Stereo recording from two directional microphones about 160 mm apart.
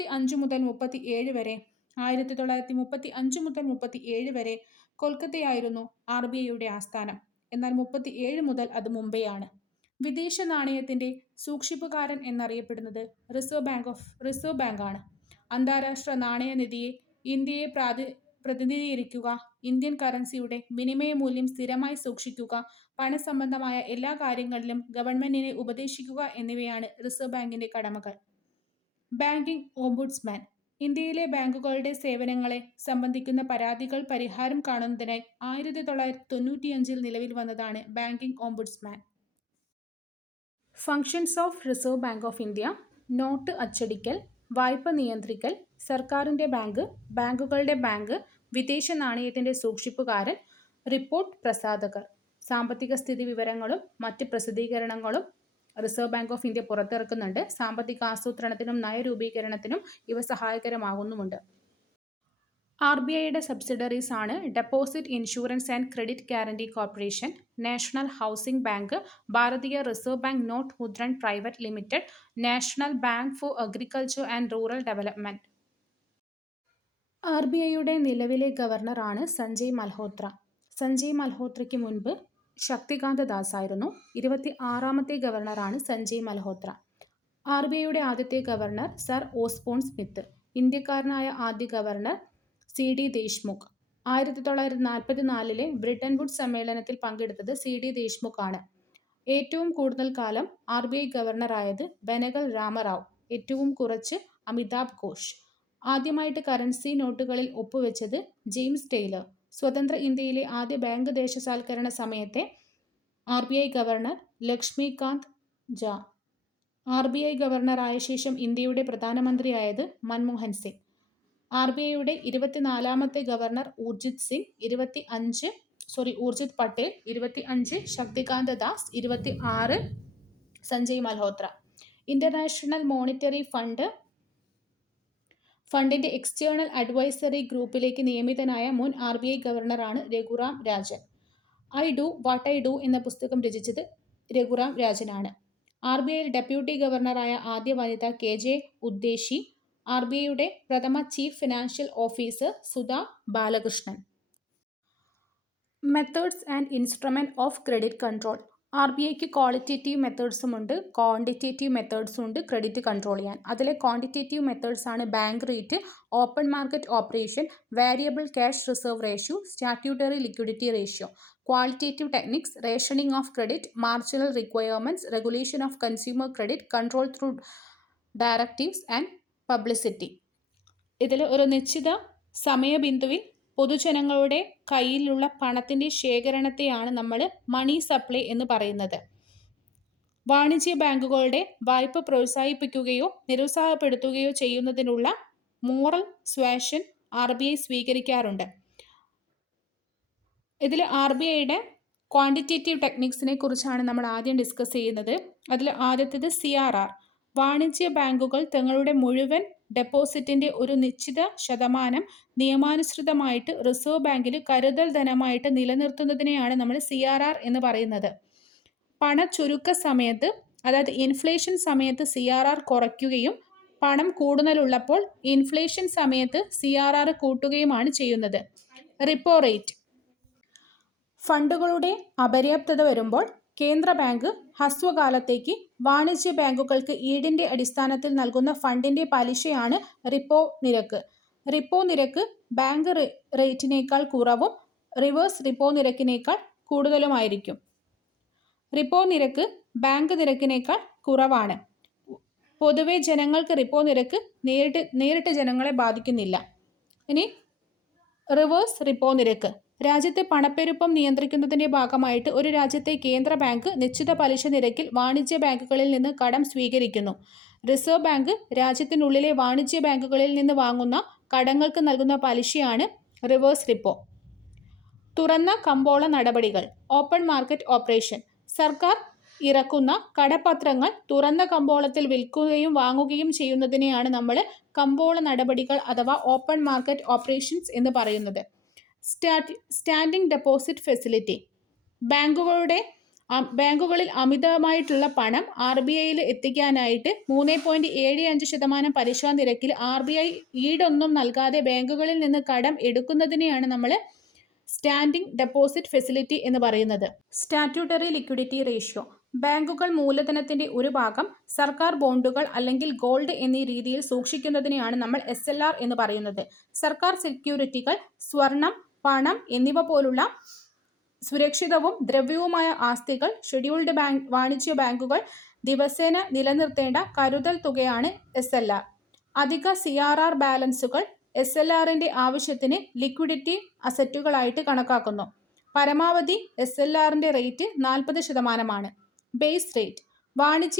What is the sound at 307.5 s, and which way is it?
A woman's voice, 15° left (ahead or behind).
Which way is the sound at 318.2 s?
15° left (ahead or behind).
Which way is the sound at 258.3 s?
25° left (ahead or behind).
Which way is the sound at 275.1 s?
35° left (ahead or behind).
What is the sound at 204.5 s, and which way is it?
A woman's voice, 35° left (ahead or behind).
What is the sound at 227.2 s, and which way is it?
A woman's voice, 35° left (ahead or behind).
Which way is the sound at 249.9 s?
30° left (ahead or behind).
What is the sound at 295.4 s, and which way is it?
Speech, 40° left (ahead or behind).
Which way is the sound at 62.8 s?
5° left (ahead or behind).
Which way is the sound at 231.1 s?
20° left (ahead or behind).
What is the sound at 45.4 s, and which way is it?
A woman's voice, 15° left (ahead or behind).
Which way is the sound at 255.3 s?
15° left (ahead or behind).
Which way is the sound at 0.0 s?
35° left (ahead or behind).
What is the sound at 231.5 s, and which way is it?
Speech, 20° left (ahead or behind).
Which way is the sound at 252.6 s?
35° left (ahead or behind).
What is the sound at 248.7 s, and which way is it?
Speech, 30° left (ahead or behind).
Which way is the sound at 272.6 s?
35° left (ahead or behind).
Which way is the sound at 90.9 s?
20° left (ahead or behind).